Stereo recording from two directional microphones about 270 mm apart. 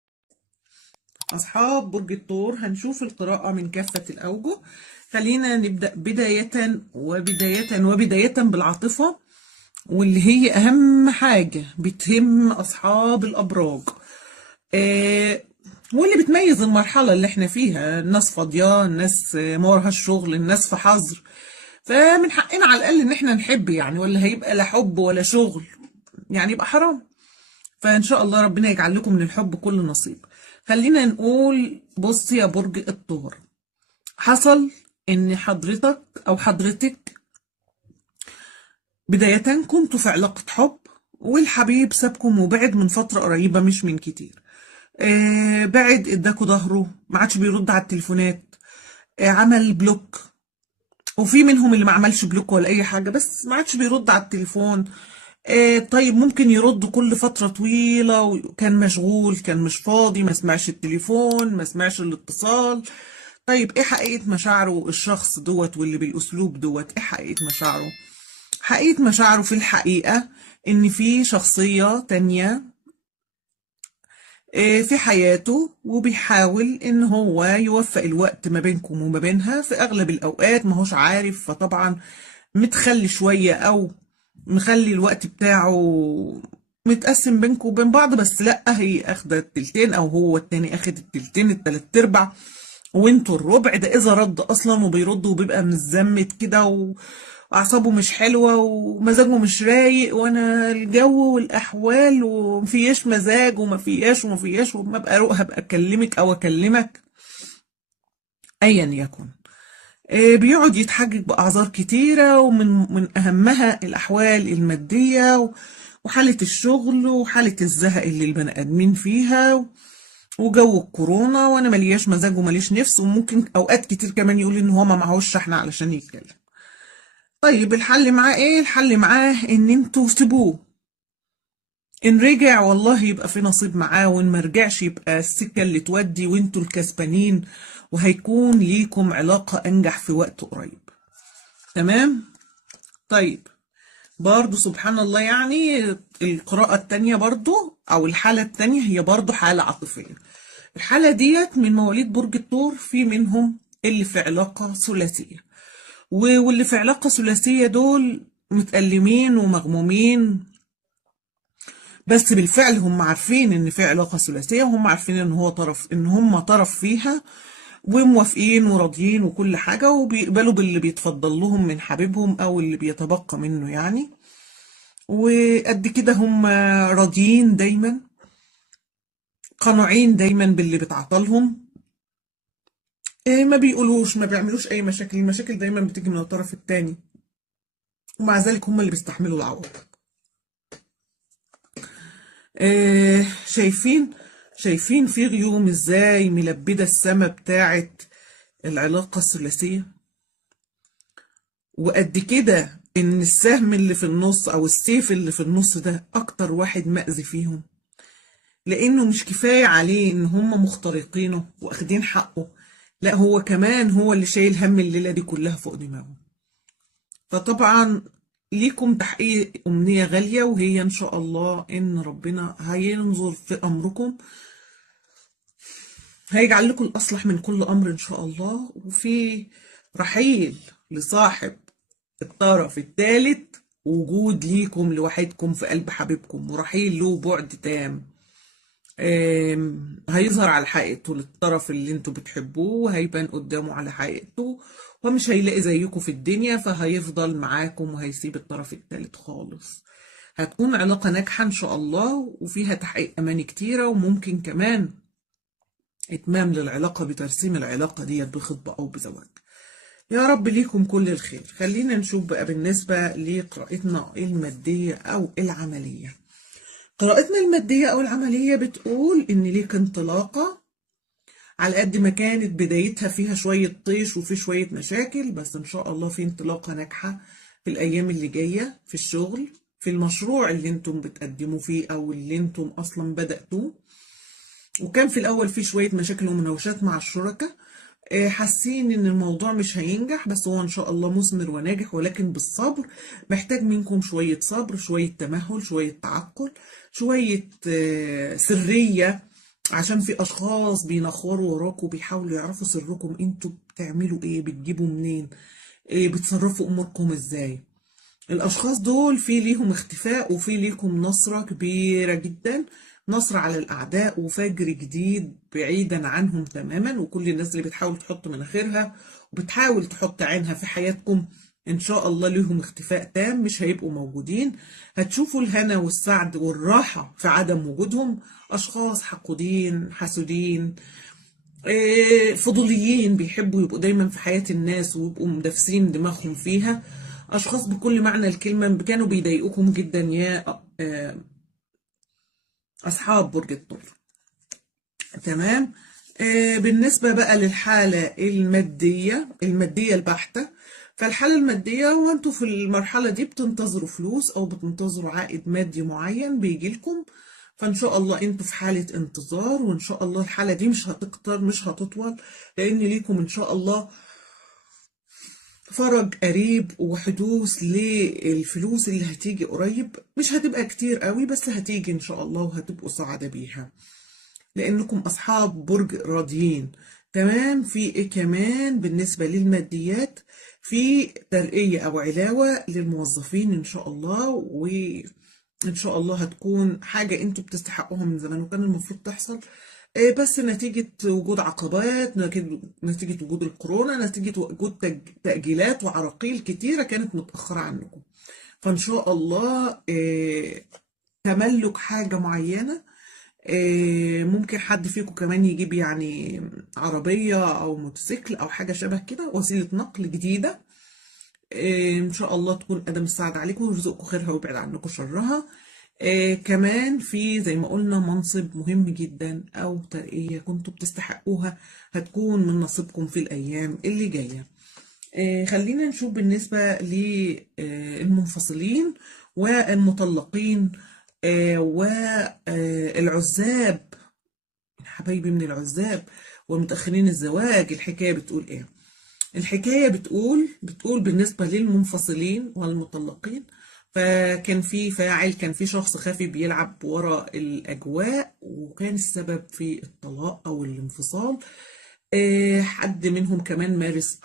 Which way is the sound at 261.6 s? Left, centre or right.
Right.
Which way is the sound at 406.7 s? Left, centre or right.
Right.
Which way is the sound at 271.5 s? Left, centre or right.
Right.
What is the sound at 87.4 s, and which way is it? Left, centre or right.
Speech, right.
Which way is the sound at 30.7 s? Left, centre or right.
Right.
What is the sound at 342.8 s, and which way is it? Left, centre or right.
Speech, right.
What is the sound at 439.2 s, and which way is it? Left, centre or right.
Speech, right.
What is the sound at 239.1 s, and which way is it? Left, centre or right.
Speech, right.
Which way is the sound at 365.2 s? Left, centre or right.
Right.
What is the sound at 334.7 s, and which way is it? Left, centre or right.
Speech, right.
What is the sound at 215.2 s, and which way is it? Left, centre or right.
Speech, right.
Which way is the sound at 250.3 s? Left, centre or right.
Right.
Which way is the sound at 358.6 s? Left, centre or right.
Right.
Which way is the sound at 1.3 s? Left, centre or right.
Right.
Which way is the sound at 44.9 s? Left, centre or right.
Right.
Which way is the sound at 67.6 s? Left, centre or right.
Right.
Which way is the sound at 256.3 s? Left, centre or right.
Right.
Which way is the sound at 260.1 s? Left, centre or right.
Right.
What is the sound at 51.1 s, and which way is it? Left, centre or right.
Speech, right.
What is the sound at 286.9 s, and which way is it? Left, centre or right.
A woman's voice, right.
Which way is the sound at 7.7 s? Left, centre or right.
Right.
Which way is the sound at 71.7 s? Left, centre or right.
Right.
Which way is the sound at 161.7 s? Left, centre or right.
Right.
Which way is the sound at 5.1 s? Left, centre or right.
Right.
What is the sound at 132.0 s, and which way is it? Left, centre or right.
Speech, right.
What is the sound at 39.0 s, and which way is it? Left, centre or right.
Speech, right.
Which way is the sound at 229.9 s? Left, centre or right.
Right.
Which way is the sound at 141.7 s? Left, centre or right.
Right.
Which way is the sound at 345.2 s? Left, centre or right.
Right.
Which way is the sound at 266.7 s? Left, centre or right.
Right.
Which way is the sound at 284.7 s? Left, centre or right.
Right.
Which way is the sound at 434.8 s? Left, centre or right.
Right.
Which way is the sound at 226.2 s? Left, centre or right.
Right.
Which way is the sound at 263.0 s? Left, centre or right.
Right.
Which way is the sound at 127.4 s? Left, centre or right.
Right.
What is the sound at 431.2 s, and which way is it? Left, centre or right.
Speech, right.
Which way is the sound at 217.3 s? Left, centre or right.
Right.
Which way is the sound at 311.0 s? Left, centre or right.
Right.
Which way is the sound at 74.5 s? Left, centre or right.
Right.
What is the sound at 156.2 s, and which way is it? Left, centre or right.
Speech, right.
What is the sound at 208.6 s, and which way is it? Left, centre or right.
Speech, right.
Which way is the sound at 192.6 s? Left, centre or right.
Right.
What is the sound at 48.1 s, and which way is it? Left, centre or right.
Speech, right.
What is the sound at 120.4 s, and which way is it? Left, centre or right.
Speech, right.